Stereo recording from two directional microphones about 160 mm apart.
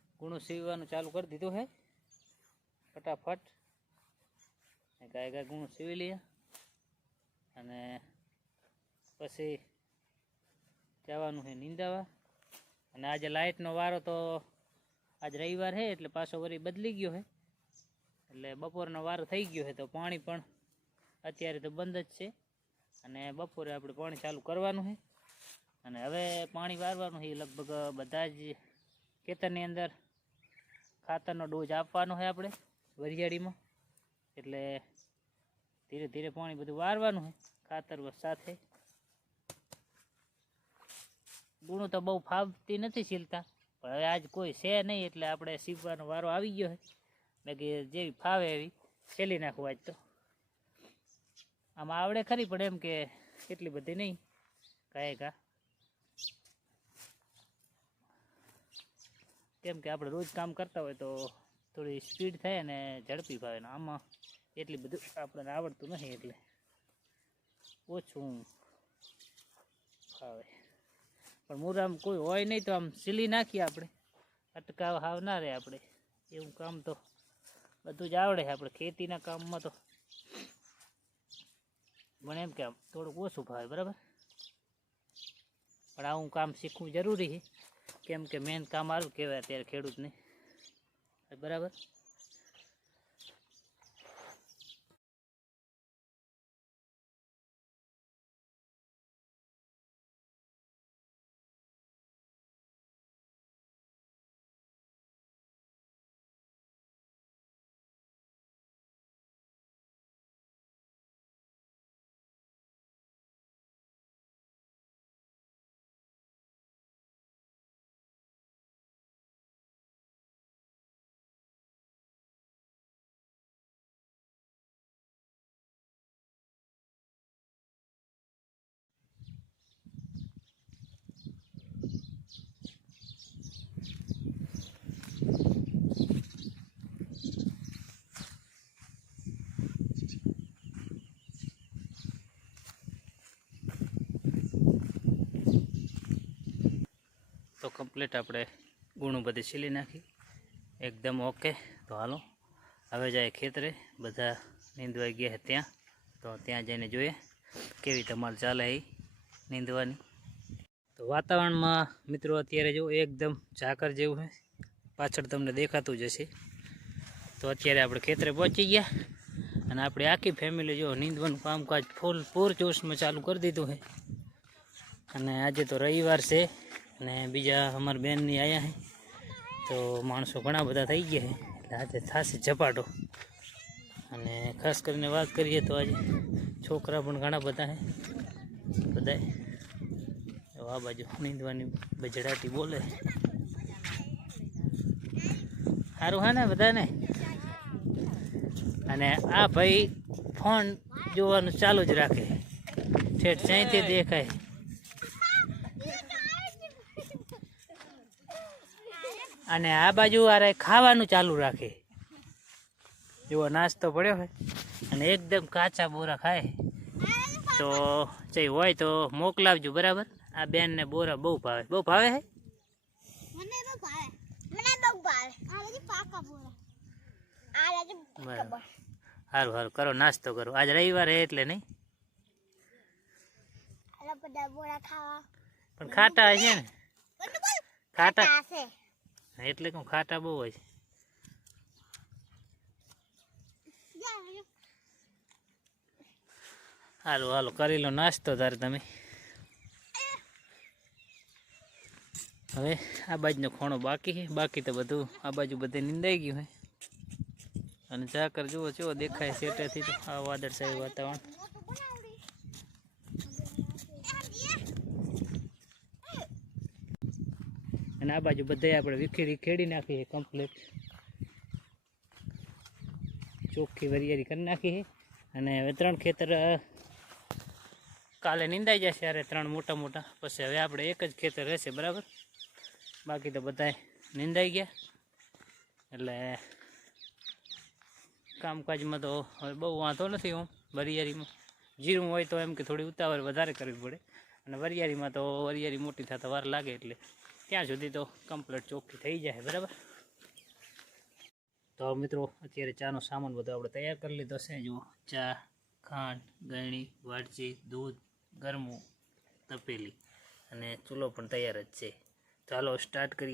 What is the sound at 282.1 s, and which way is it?
Chicken, 40° left (ahead or behind).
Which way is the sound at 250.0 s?
75° left (ahead or behind).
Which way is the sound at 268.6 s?
70° left (ahead or behind).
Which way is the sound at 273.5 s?
70° left (ahead or behind).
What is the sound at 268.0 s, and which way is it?
Speech, 60° left (ahead or behind).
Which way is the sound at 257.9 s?
5° left (ahead or behind).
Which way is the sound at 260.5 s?
20° left (ahead or behind).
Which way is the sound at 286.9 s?
45° left (ahead or behind).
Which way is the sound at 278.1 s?
5° left (ahead or behind).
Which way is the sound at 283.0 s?
15° left (ahead or behind).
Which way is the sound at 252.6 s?
20° left (ahead or behind).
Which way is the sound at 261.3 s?
45° left (ahead or behind).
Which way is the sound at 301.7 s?
5° left (ahead or behind).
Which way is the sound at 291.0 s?
5° left (ahead or behind).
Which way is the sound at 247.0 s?
10° left (ahead or behind).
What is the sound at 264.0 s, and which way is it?
Children playing, 35° left (ahead or behind).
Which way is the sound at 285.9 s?
5° left (ahead or behind).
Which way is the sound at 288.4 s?
10° left (ahead or behind).